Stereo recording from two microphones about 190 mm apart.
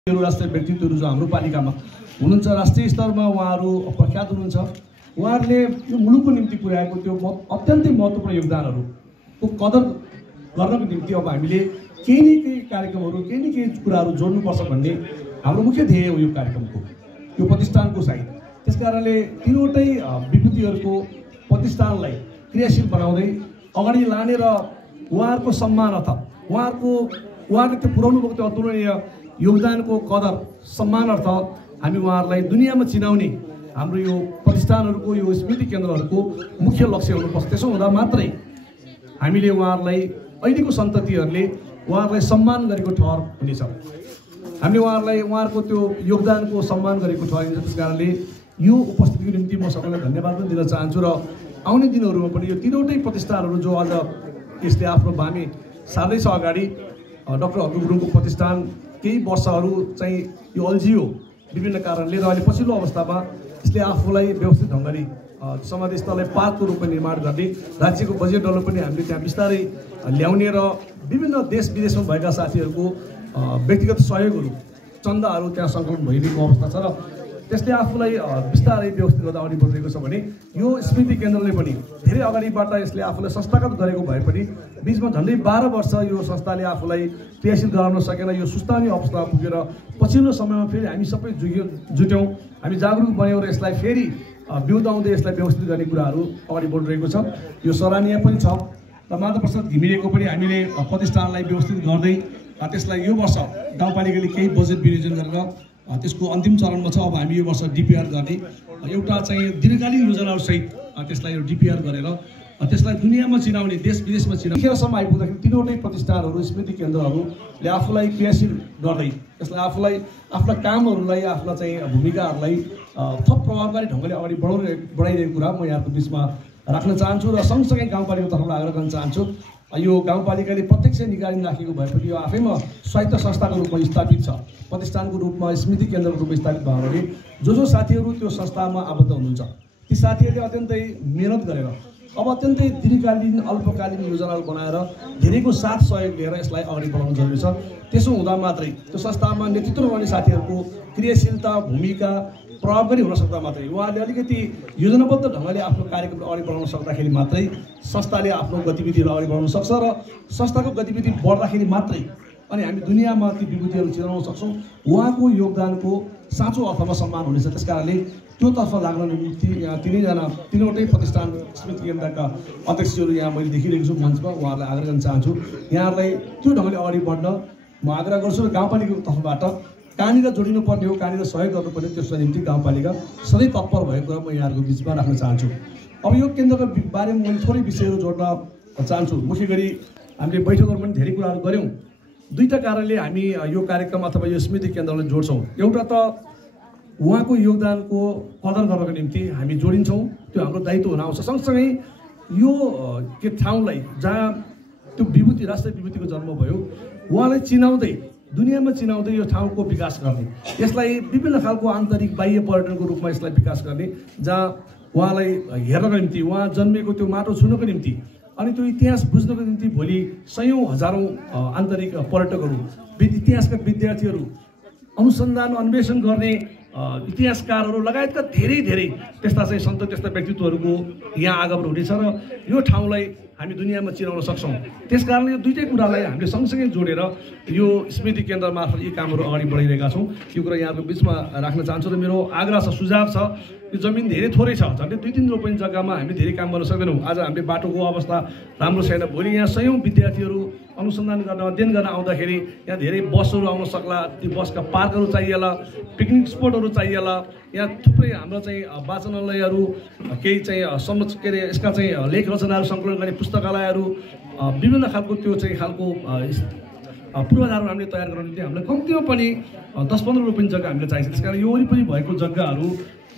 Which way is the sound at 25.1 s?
5° right (ahead or behind).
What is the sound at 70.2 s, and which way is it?
A man's voice, 10° right (ahead or behind).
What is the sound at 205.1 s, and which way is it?
A man's voice, 5° right (ahead or behind).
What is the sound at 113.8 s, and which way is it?
A man's voice, 30° right (ahead or behind).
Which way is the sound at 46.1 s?
10° right (ahead or behind).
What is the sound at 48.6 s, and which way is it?
A man's voice, 10° right (ahead or behind).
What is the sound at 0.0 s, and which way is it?
A man's voice, 30° right (ahead or behind).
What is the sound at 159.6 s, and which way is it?
A man's voice, 35° right (ahead or behind).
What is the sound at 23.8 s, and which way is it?
A man's voice, 35° right (ahead or behind).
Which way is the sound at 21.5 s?
30° right (ahead or behind).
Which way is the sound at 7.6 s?
35° right (ahead or behind).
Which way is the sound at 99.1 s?
60° right (ahead or behind).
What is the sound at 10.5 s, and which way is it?
A man's voice, 35° right (ahead or behind).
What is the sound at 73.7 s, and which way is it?
A man's voice, 15° right (ahead or behind).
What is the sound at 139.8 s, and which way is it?
A man's voice, 40° right (ahead or behind).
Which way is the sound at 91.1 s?
10° right (ahead or behind).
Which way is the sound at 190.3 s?
10° right (ahead or behind).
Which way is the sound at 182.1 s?
30° right (ahead or behind).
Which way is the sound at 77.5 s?
5° right (ahead or behind).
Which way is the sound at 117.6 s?
35° right (ahead or behind).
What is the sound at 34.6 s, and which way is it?
A man's voice, 5° right (ahead or behind).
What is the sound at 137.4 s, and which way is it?
A man's voice, 30° right (ahead or behind).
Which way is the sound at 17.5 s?
35° right (ahead or behind).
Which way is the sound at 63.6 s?
15° right (ahead or behind).